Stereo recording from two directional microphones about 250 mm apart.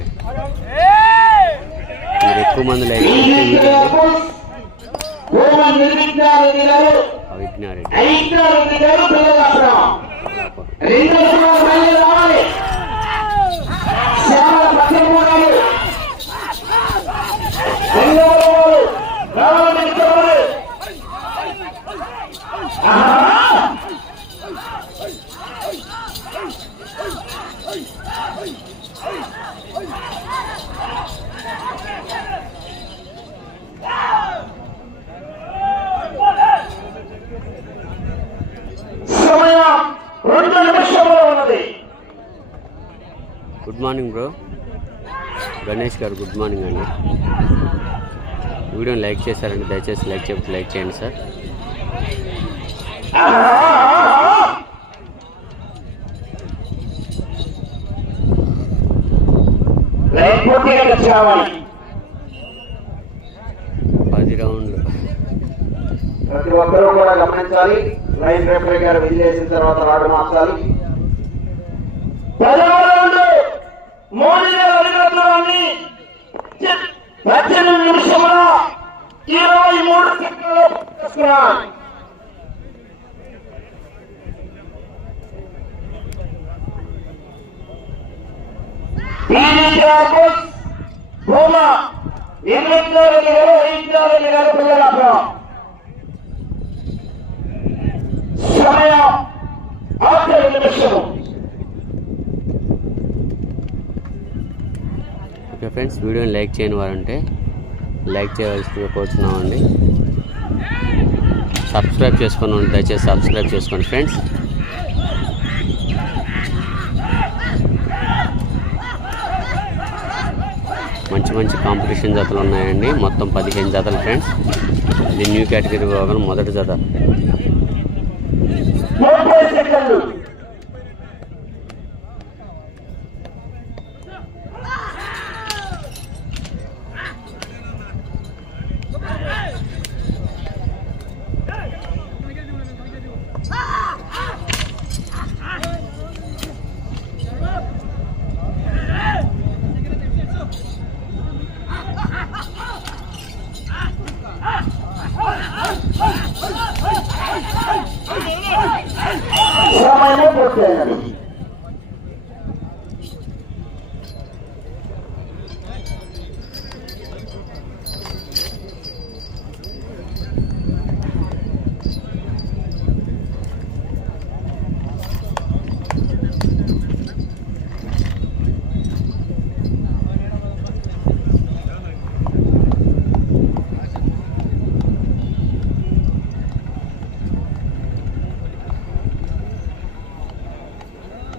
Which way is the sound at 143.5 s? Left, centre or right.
Centre.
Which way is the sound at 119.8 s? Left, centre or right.
Centre.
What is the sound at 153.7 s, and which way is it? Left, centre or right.
Cattle, centre.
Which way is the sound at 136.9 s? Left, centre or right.
Centre.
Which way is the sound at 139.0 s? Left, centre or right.
Centre.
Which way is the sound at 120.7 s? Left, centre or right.
Centre.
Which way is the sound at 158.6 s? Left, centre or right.
Centre.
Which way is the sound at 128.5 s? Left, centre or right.
Centre.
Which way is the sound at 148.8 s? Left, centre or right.
Centre.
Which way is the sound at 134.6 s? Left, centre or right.
Centre.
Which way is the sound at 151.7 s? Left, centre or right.
Centre.